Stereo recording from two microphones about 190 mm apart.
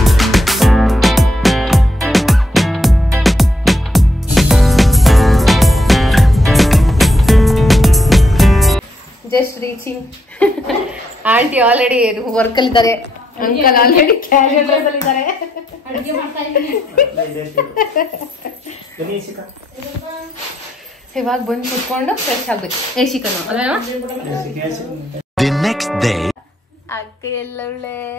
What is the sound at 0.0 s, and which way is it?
Music, centre (ahead or behind).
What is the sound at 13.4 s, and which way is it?
A woman's voice, 50° left (ahead or behind).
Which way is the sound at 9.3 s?
15° left (ahead or behind).